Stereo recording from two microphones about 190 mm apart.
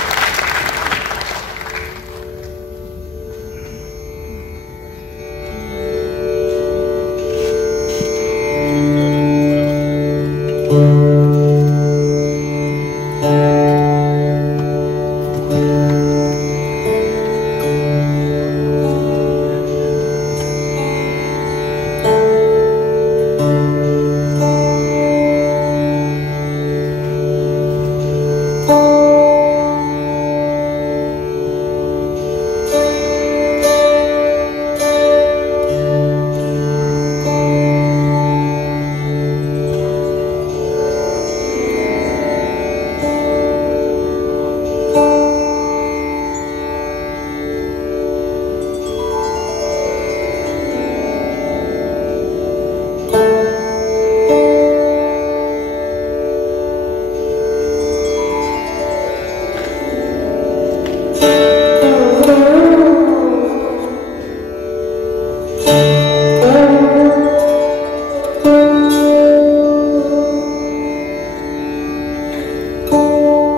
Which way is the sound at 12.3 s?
35° right (ahead or behind).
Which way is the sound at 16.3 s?
60° right (ahead or behind).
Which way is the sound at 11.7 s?
60° right (ahead or behind).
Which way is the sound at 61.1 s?
35° right (ahead or behind).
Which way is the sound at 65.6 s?
35° right (ahead or behind).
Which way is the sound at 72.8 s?
35° right (ahead or behind).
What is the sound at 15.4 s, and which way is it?
Music, 35° right (ahead or behind).